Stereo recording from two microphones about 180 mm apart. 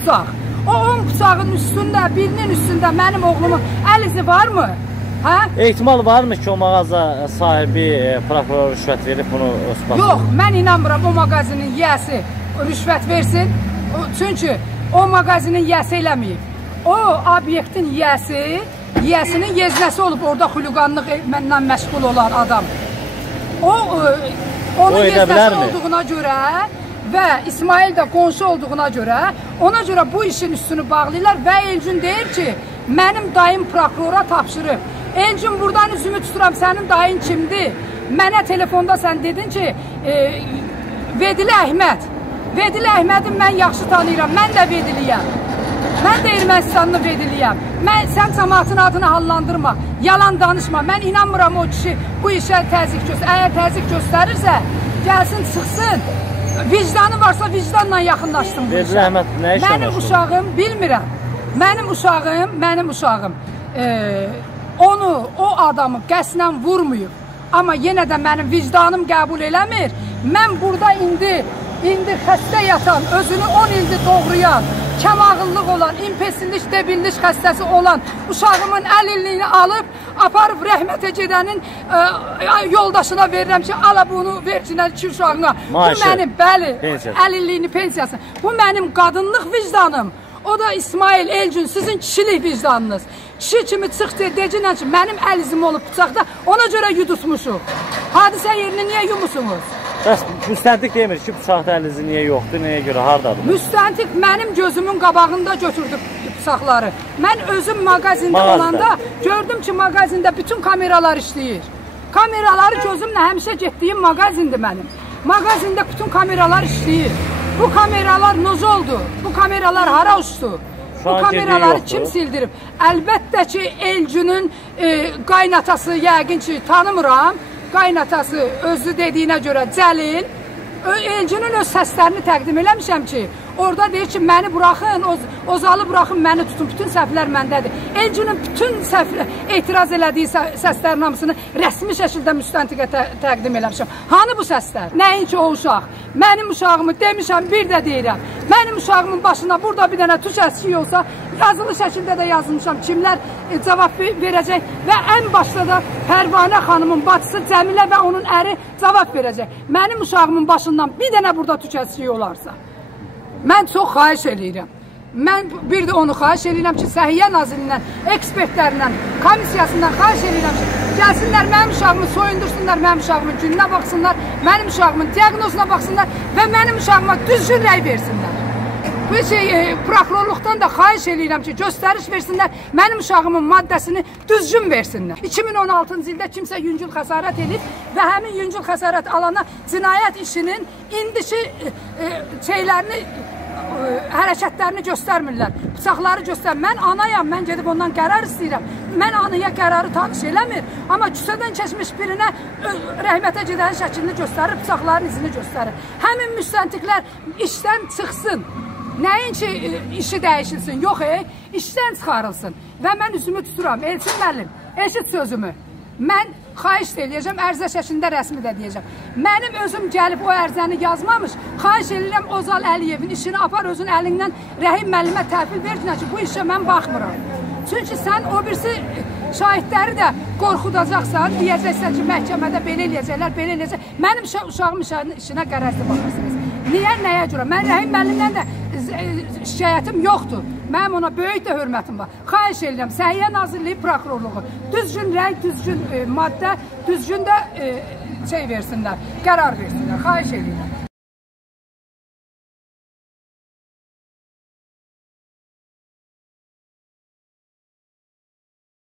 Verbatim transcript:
Bıçaq. O on bıçağın üstündə, birinin üstündə mənim oğlumun əl izi varmı? Hə? Ehtimal varmı ki, o mağaza sahibi prokuror rüşvət verib bunu isbatlayır? Yox, mən inanmıram o mağazinin yiyəsi rüşvət versin. Çünki o mağazinin yiyəsi eləməyib. O obyektin yiyəsi, yiyəsinin yeznəsi olub, orada xuliqanlıq məndən məşğul olan adam. O, onun yeznəsi olduğuna görə və İsmail də qonşu olduğuna görə, ona görə bu işin üstünü bağlayırlar və Elcün deyir ki, mənim dayım prokurora tapşırıb. Elcün, buradan üzümü tuturam, sənin dayın kimdir? Mənə telefonda sən dedin ki, e, Vedili Əhməd. Vedili Əhmədin mən yaxşı tanıyıram, mən də Vediliyəm. Mən də Ermənistanlı Vediliyəm. Mən, sən cəmaatın adını hallandırma, yalan danışma. Mən inanmıram o kişi bu işə təzyiq göstərir. Əgər təzyiq göstərirsə, gəlsin, çıxsın. Vicdanı varsa vicdanla yaxınlaşsın bu işə. Mənim uşağım, bilmirəm. Mənim uşağım, mənim uşağım e, onu, o adamı qəsdən vurmuyub. Amma yenə də mənim vicdanım qəbul eləmir. Mən burada indi, indi xəstə yatan, özünü on ildir doğrayan, kəmağıllıq olan, impesillik, debillik xəstəsi olan uşağımın əl illiyini alıb, aparıb rəhmətə gedənin e, yoldaşına verirəm ki, ala bunu vercinə iki uşağına. Maaşı, bu mənim, bəli, əl illiyini, pensiyası. Bu mənim qadınlıq vicdanım. O da İsmail, Elcün, sizin kişilik vicdanınız. Kişi kimi çıxdı, decinə ki, mənim əl izim olub bıçaqda, ona görə yudutmuşuq. Hadisə yerini niyə yumusunuz? Bəs müstəntiq demir ki, bıçaqda əl izi niyə yoxdur, nəyə görə, haradadır? Müstəntiq mənim gözümün qabağında götürdü bıçaqları. Mən özüm mağazində Mağazda. olanda gördüm ki, mağazində bütün kameralar işləyir. Kameraları gözümlə həmişə getdiyim mağazindir mənim. Mağazində bütün kameralar işləyir. Bu kameralar noz oldu, bu kameralar hara uçdu? Bu kameraları kim sildirib? Əlbəttə ki, Elcünün e, qaynatası, yəqin ki, tanımıram. Qaynatası özü dediyinə görə Cəlil. Elcünün öz səslərini təqdim eləmişəm ki, orada deyir ki, məni buraxın, Ozalı buraxın, məni tutun, bütün səhvlər məndədir. Elcünün bütün səhvlər, etiraz elədiyi səslərin hamısını rəsmi şəkildə müstəntiqə tə təqdim eləmişəm. Hanı bu səslər? Nəinki o uşaq? Mənim uşağımı demişəm, bir də deyirəm. Mənim uşağımın başına burada bir dənə tuş əski olsa, yazılı şəkildə də yazmışam, kimlər e, cavab verəcək və ən başda da Pərvanə xanımın bacısı Cəmilə və onun əri cavab verəcək. Mənim uşağımın başından bir dənə burada tuş əski olarsa, mən çox xahiş eləyirəm. Mən bir də onu xahiş eləyirəm ki, Səhiyyə Nazirindən, ekspertlərindən, komissiyasından xahiş eləyirəm ki, gəlsinlər, mənim uşağımı soyundursunlar, mənim uşağımın gününə baxsınlar, mənim uşağımın diaqnozuna baxsınlar və mənim uşağıma düzgün rəy versinlər. Bu şey, e, prokurorluqdan da xahiş eləyirəm ki, göstəriş versinlər, mənim uşağımın maddəsini düzgün versinlər. iki min on altıncı ildə kimsə yüngül xəsarət edib və həmin yüngül xəsarət alana cinayət işinin indiki e, şeylərini, e, hərəkətlərini göstərmirlər, bıçaqları göstər. Mən anayam, mən gedib ondan qərar istəyirəm. Mən anaya qərarı tanış eləmir, amma küçədən keçmiş birinə rəhmətə gedən şəklini göstərir, bıçaqların izini göstərir. Həmin müstəntiqlər işdən çıxsın. Nəinki işi dəyişilsin, yox e, işdən çıxarılsın. Və mən üzümü tuturam, Elçin müəllim, eşit sözümü. Mən xahiş eləyəcəm, ərzə şəklində rəsmi də deyəcəm. Mənim özüm gəlib o ərzəni yazmamış, xahiş eləyirəm Ozal Əliyevin işini apar, özün əlindən Rəhim müəllimə təhvil vercinə ki, bu işə mən baxmıram. Çünki sən o birisi şahidləri də qorxudacaqsan, deyəcəksən ki, məhkəmədə belə eləyəcəklər, belə eləyəcək. Mənim uşağım işinə qərəzli baxırsınız. Niyə, nəyə görə? Mən Rəhim müəllimdən də şikayətim yoxdur. Mənim ona böyük də hörmətim var. Xahiş edirəm, Səhiyyə Nazirliyi prokurorluğu düzgün rəy, düzgün e, maddə, düzgün də e, şey versinlər, qərar versinlər. Xahiş edirəm.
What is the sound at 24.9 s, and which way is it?
Speech, 25° left (ahead or behind).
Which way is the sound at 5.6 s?
20° left (ahead or behind).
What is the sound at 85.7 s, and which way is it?
Speech, 20° left (ahead or behind).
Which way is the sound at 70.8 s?
5° right (ahead or behind).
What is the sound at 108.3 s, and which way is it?
Speech, 15° left (ahead or behind).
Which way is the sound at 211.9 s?
5° left (ahead or behind).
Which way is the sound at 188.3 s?
Centre (ahead or behind).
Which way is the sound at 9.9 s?
Centre (ahead or behind).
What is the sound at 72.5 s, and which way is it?
Speech, 5° right (ahead or behind).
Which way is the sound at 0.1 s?
10° left (ahead or behind).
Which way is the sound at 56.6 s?
Centre (ahead or behind).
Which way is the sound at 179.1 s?
Centre (ahead or behind).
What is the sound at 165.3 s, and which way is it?
Speech, centre (ahead or behind).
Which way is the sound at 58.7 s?
20° left (ahead or behind).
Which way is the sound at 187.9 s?
5° left (ahead or behind).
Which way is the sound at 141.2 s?
5° left (ahead or behind).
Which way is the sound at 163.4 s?
5° left (ahead or behind).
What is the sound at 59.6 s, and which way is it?
Speech, 5° left (ahead or behind).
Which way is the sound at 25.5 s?
Centre (ahead or behind).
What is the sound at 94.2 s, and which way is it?
Speech, 5° left (ahead or behind).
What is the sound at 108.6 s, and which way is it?
Speech, centre (ahead or behind).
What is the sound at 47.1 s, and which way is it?
Speech, 10° left (ahead or behind).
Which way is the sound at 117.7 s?
5° left (ahead or behind).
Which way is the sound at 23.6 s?
5° left (ahead or behind).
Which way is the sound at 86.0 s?
Centre (ahead or behind).